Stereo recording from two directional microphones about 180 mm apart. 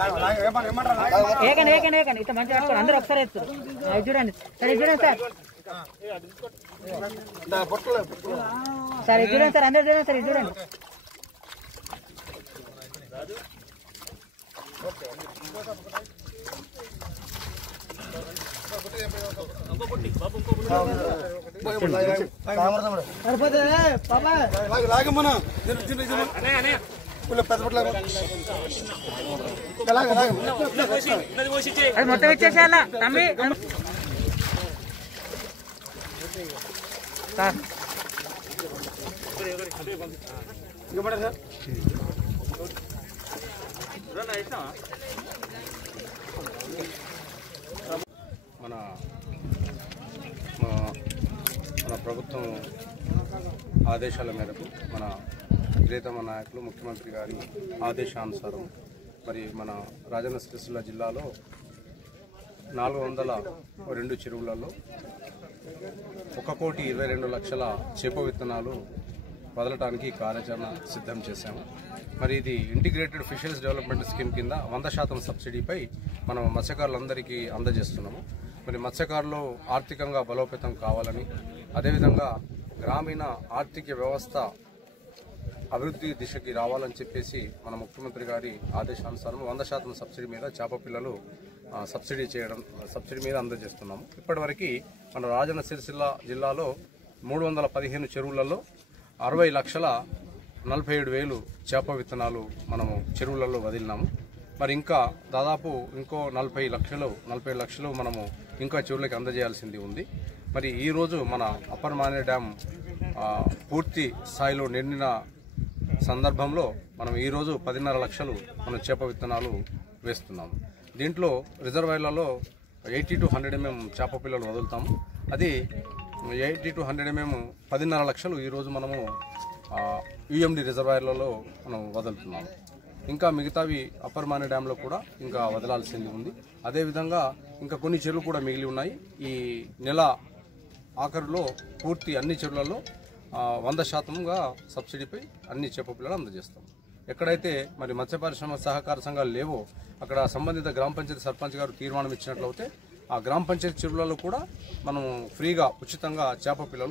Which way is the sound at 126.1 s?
10° right (ahead or behind).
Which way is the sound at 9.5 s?
40° right (ahead or behind).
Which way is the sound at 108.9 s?
10° right (ahead or behind).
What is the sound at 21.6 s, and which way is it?
Speech, 5° left (ahead or behind).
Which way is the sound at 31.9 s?
15° right (ahead or behind).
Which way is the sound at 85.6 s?
Centre (ahead or behind).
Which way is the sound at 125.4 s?
5° left (ahead or behind).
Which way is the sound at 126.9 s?
15° right (ahead or behind).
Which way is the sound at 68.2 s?
15° right (ahead or behind).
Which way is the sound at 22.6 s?
10° right (ahead or behind).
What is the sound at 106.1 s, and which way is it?
Speech, 10° right (ahead or behind).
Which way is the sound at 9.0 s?
50° right (ahead or behind).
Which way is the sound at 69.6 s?
10° right (ahead or behind).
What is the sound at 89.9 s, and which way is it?
Speech, centre (ahead or behind).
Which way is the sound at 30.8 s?
20° left (ahead or behind).